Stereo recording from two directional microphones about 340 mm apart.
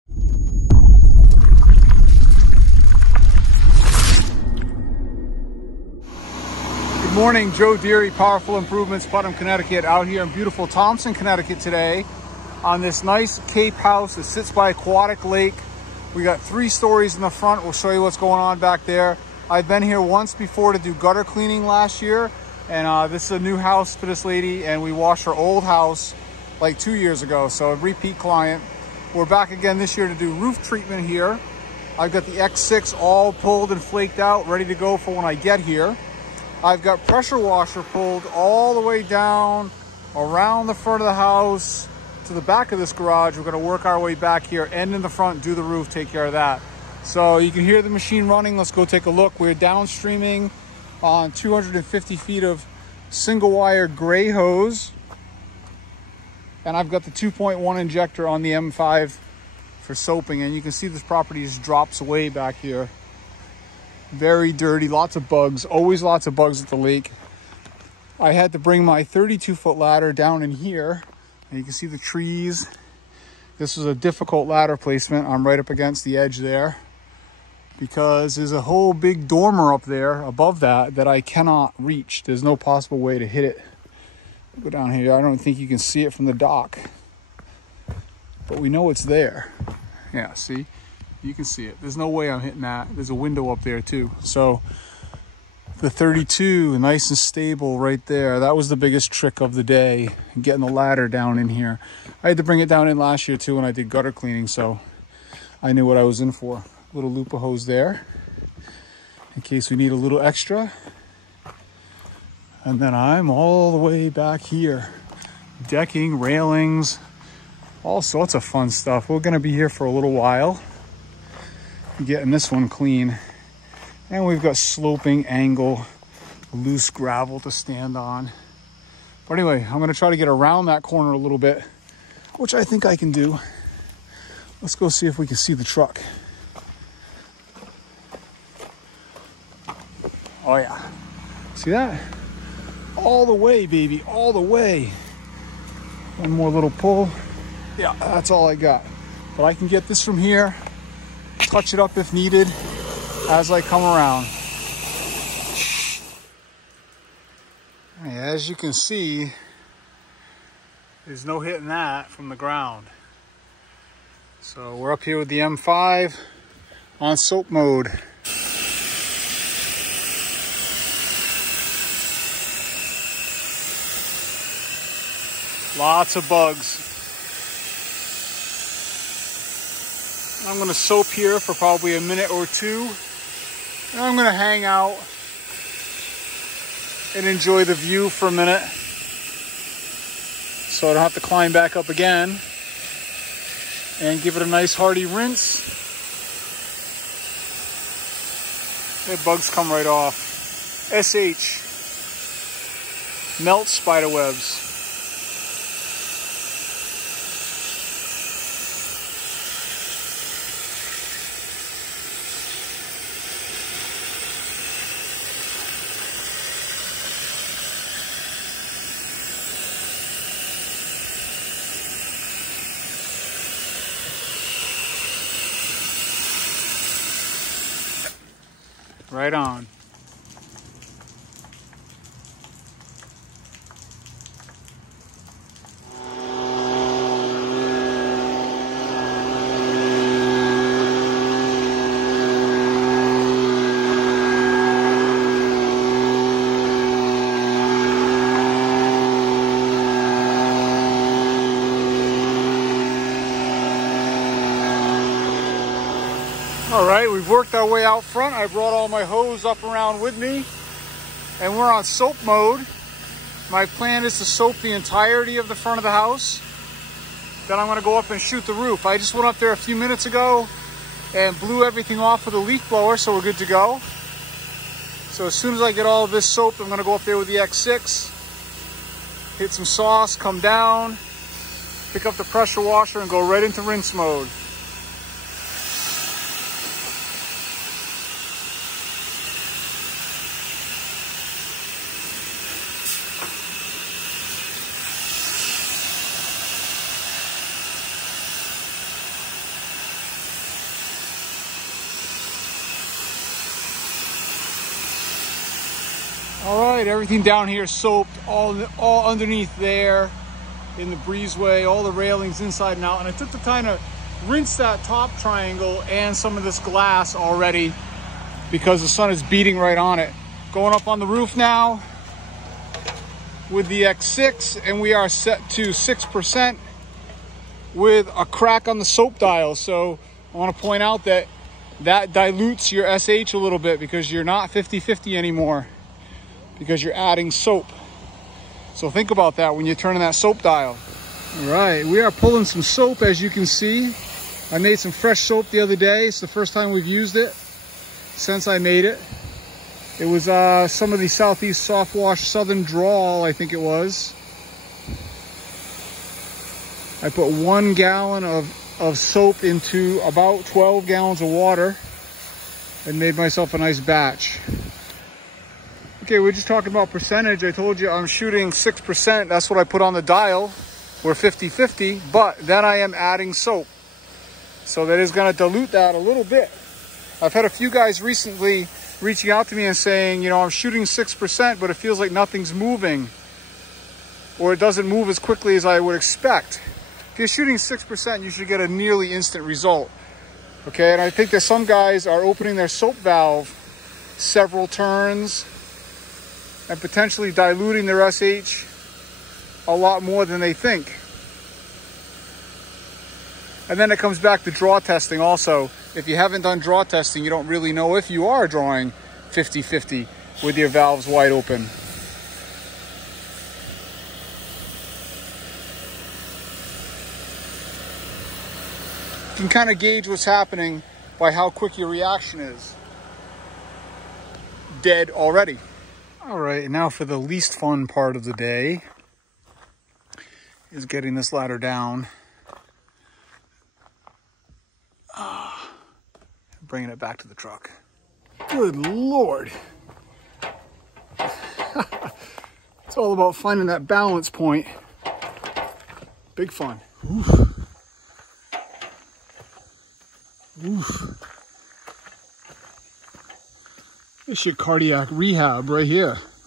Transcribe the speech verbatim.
Good morning, Joe Deary, Powerful Improvements, Putnam, Connecticut, out here in beautiful Thompson, Connecticut today on this nice Cape house that sits by Aquatic Lake. We got three stories in the front. We'll show you what's going on back there. I've been here once before to do gutter cleaning last year, and uh, this is a new house for this lady, and we washed her old house like two years ago, so a repeat client. We're back again this year to do roof treatment here. I've got the X six all pulled and flaked out, ready to go for when I get here. I've got pressure washer pulled all the way down around the front of the house to the back of this garage. We're going to work our way back here, end in the front, do the roof, take care of that. So you can hear the machine running. Let's go take a look. We're downstreaming on two hundred fifty feet of single wire gray hose. And I've got the two point one injector on the M five for soaping. And you can see this property just drops away back here. Very dirty, lots of bugs, always lots of bugs at the lake. I had to bring my thirty-two foot ladder down in here, and you can see the trees. This was a difficult ladder placement. I'm right up against the edge there because there's a whole big dormer up there above that that I cannot reach. There's no possible way to hit it. Go down here. I don't think you can see it from the dock, but we know it's there. Yeah, see? You can see it. There's no way I'm hitting that. There's a window up there too. So the thirty-two, nice and stable right there. That was the biggest trick of the day, getting the ladder down in here. I had to bring it down in last year too when I did gutter cleaning, so I knew what I was in for. A little loop of hose there in case we need a little extra. And then I'm all the way back here. Decking, railings, all sorts of fun stuff. We're gonna be here for a little while, getting this one clean. And we've got sloping angle, loose gravel to stand on. But anyway, I'm gonna try to get around that corner a little bit, which I think I can do. Let's go see if we can see the truck. Oh yeah, see that? All the way, baby, all the way. One more little pull. Yeah, that's all I got. But I can get this from here, touch it up if needed as I come around. As you can see, there's no hitting that from the ground. So we're up here with the M five on soap mode. Lots of bugs. I'm going to soap here for probably a minute or two. And I'm going to hang out and enjoy the view for a minute so I don't have to climb back up again. And give it a nice hearty rinse. The bugs come right off. S H. Melt spider webs. Right on. All right, we've worked our way out front. I brought all my hose up around with me, and we're on soap mode. My plan is to soap the entirety of the front of the house. Then I'm gonna go up and shoot the roof. I just went up there a few minutes ago and blew everything off with a leaf blower, so we're good to go. So as soon as I get all of this soaped, I'm gonna go up there with the X six, hit some sauce, come down, pick up the pressure washer, and go right into rinse mode. All right, everything down here soaped, all, all underneath there in the breezeway, all the railings inside and out. And I took the time to rinse that top triangle and some of this glass already because the sun is beating right on it. Going up on the roof now with the X six, and we are set to six percent with a crack on the soap dial. So I want to point out that that dilutes your S H a little bit because you're not fifty fifty anymore, because you're adding soap. So think about that when you're turning that soap dial. All right, we are pulling some soap, as you can see. I made some fresh soap the other day. It's the first time we've used it since I made it. It was uh, some of the Southeast Soft Wash Southern Drawl, I think it was. I put one gallon of, of soap into about twelve gallons of water and made myself a nice batch. Okay, we're just talking about percentage. I told you I'm shooting six percent. That's what I put on the dial. We're fifty fifty, but then I am adding soap. So that is going to dilute that a little bit. I've had a few guys recently reaching out to me and saying, you know, I'm shooting six percent, but it feels like nothing's moving, or it doesn't move as quickly as I would expect. If you're shooting six percent, you should get a nearly instant result. Okay, and I think that some guys are opening their soap valve several turns and potentially diluting their S H a lot more than they think. And then it comes back to draw testing also. If you haven't done draw testing, you don't really know if you are drawing fifty fifty with your valves wide open. You can kind of gauge what's happening by how quick your reaction is. Dead already. All right, now for the least fun part of the day is getting this ladder down. Uh, bringing it back to the truck. Good Lord. It's all about finding that balance point. Big fun. Oof. Oof. This should cardiac rehab right here.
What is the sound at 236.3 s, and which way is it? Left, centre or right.
Vehicle, centre.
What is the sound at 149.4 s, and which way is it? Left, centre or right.
Speech, centre.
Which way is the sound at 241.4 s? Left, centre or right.
Left.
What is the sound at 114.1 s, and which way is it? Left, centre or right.
Speech, centre.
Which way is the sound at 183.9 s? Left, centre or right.
Centre.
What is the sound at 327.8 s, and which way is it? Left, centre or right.
Speech, centre.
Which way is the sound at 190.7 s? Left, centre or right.
Centre.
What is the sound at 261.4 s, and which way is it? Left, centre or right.
Speech, centre.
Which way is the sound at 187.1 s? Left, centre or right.
Centre.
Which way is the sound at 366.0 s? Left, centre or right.
Centre.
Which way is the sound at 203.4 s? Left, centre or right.
Centre.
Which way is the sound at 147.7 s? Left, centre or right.
Centre.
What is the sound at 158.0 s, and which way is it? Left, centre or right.
Speech, centre.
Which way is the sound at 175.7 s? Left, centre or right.
Centre.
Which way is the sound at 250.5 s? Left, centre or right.
Centre.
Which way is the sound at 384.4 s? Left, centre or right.
Centre.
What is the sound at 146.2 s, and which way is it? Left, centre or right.
Speech, centre.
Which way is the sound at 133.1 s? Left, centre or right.
Centre.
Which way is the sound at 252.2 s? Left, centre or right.
Centre.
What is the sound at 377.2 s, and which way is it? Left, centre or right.
Speech, centre.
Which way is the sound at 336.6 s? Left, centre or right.
Centre.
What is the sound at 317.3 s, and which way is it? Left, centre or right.
Speech, centre.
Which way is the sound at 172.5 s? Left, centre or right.
Right.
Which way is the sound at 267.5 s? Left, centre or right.
Centre.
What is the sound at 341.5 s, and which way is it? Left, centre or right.
Speech, centre.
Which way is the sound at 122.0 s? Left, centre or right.
Centre.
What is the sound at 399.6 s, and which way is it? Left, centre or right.
Speech, centre.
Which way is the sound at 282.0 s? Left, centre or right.
Centre.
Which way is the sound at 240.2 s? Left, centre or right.
Centre.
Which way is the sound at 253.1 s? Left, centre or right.
Left.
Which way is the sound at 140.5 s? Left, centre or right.
Centre.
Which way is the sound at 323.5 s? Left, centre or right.
Centre.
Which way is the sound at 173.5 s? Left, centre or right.
Right.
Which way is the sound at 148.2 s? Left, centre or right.
Left.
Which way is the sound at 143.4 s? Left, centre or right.
Centre.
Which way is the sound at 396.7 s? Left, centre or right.
Centre.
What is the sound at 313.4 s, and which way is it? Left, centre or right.
Speech, centre.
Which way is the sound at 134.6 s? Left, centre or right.
Centre.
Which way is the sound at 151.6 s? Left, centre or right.
Centre.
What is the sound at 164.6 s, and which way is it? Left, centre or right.
Speech, centre.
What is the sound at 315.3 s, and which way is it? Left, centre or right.
Speech, centre.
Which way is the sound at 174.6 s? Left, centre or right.
Right.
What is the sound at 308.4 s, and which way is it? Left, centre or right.
Speech, right.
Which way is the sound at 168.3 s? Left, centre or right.
Right.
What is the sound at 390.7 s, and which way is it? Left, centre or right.
Speech, centre.